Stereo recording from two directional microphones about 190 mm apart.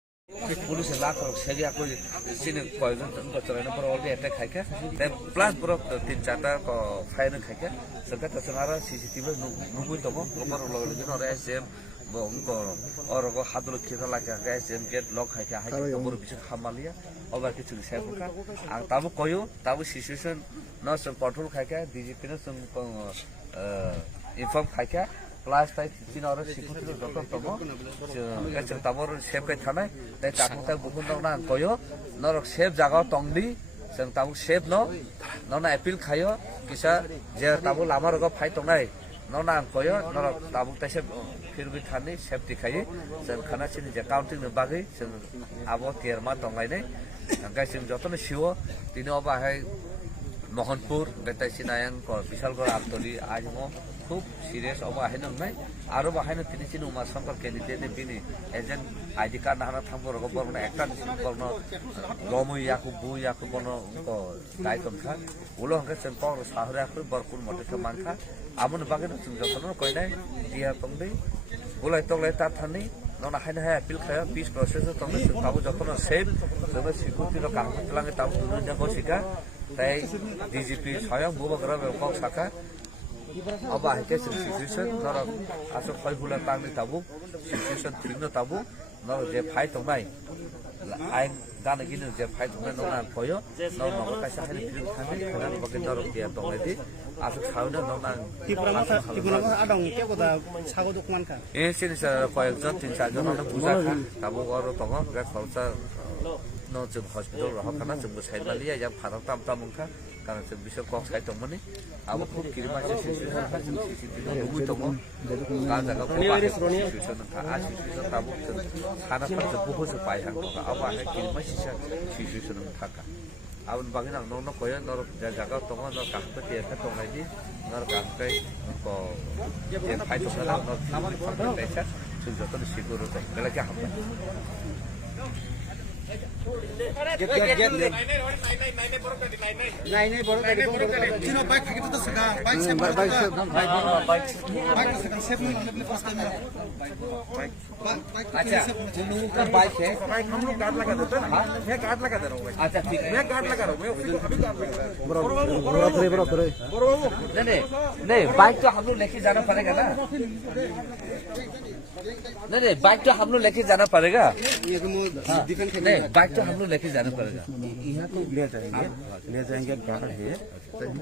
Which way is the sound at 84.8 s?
Centre (ahead or behind).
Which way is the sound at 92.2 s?
5° right (ahead or behind).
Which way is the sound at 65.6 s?
10° right (ahead or behind).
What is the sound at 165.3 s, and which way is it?
Speech, 65° right (ahead or behind).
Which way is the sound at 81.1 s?
15° right (ahead or behind).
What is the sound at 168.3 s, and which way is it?
Speech, 65° right (ahead or behind).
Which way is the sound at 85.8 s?
5° right (ahead or behind).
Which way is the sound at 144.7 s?
55° right (ahead or behind).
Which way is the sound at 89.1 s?
10° right (ahead or behind).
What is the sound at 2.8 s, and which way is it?
Speech, 5° left (ahead or behind).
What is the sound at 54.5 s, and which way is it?
A man's voice, 5° right (ahead or behind).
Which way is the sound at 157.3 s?
45° right (ahead or behind).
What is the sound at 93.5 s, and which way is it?
A man's voice, centre (ahead or behind).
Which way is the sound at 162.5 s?
25° left (ahead or behind).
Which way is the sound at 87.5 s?
50° right (ahead or behind).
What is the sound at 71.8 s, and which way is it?
A man's voice, 10° right (ahead or behind).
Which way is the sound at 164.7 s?
55° right (ahead or behind).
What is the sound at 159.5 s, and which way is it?
Speech, 60° left (ahead or behind).